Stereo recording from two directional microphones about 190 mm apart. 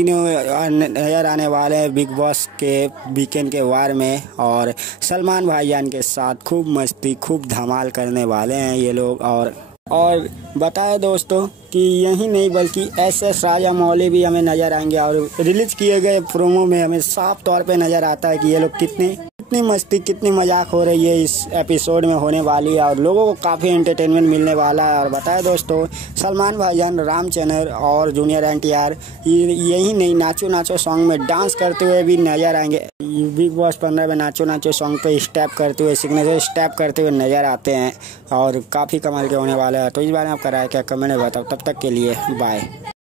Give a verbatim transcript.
नजर आने वाले हैं बिग बॉस के वीकेंड के वार में, और सलमान भाईजान के साथ खूब मस्ती खूब धमाल करने वाले हैं ये लोग। और और बताए दोस्तों कि यही नहीं बल्कि एस एस राजामौली भी हमें नज़र आएंगे, और रिलीज किए गए प्रोमो में हमें साफ तौर पे नज़र आता है कि ये लोग कितने कितनी मस्ती कितनी मजाक हो रही है इस एपिसोड में होने वाली है, और लोगों को काफ़ी एंटरटेनमेंट मिलने वाला है। और बताए दोस्तों सलमान भाईजान, राम चैनल और जूनियर एन टी आर यही नहीं नाचो नाचो सॉन्ग में डांस करते हुए भी नज़र आएंगे। बिग बॉस पंद्रह में नाचो नाचो सॉन्ग पे स्टेप करते हुए सिग्नेचर स्टेप करते हुए नज़र आते हैं, और काफ़ी कमाल के होने वाले हैं। तो इस बारे में आपका राय क्या कमेंट में बताओ। तब तक के लिए बाय।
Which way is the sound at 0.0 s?
45° right (ahead or behind).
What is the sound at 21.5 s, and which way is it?
Speech, 35° right (ahead or behind).